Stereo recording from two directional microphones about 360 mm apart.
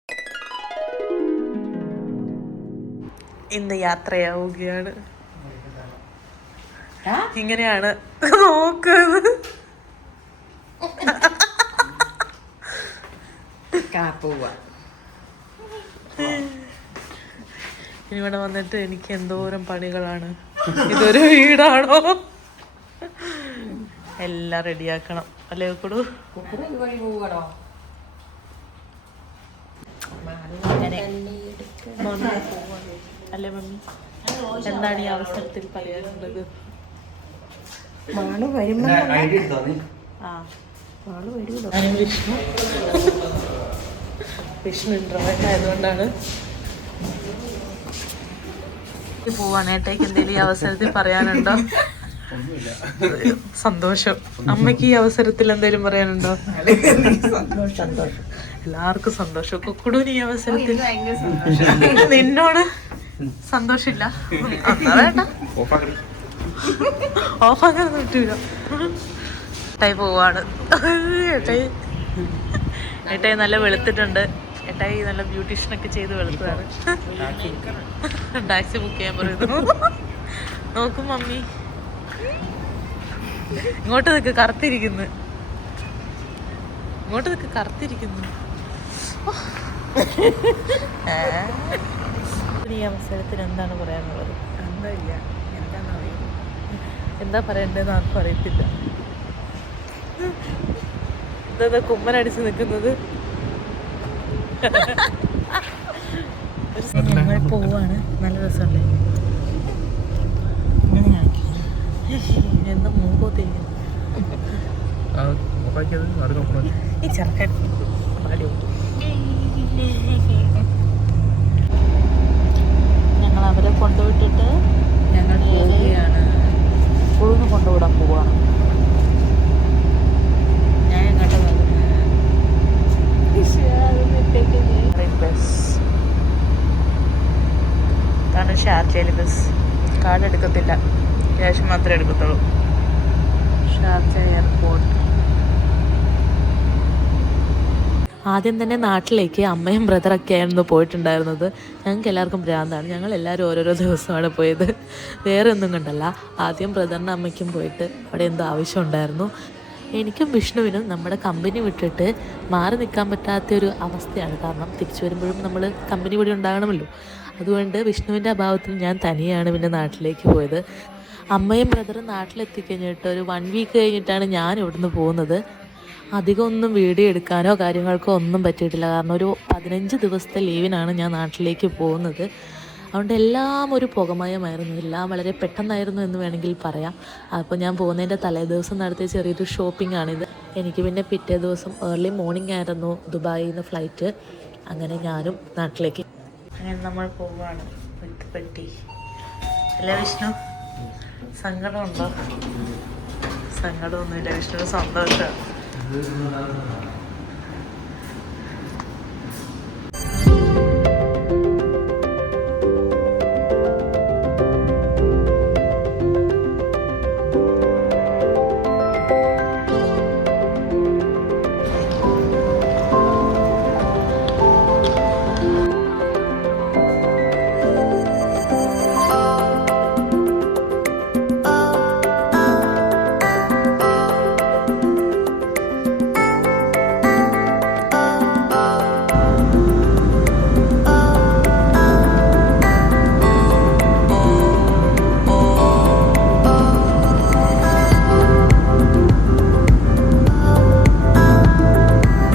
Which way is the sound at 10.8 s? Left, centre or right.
Centre.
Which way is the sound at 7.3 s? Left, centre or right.
Centre.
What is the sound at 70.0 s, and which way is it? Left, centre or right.
Speech, centre.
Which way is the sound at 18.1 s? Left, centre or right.
Centre.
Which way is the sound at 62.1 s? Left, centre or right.
Centre.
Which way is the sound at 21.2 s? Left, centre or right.
Centre.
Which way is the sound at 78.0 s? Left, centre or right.
Centre.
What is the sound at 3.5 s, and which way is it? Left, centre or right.
A woman's voice, centre.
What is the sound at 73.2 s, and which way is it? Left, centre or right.
Speech, centre.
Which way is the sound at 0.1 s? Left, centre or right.
Centre.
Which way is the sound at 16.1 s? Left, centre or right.
Centre.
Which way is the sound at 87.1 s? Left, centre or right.
Centre.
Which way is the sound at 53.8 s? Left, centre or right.
Centre.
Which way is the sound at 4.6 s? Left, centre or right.
Centre.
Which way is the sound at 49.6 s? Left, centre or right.
Centre.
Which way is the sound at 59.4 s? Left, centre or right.
Centre.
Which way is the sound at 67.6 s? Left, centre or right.
Centre.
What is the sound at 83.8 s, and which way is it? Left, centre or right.
Speech, centre.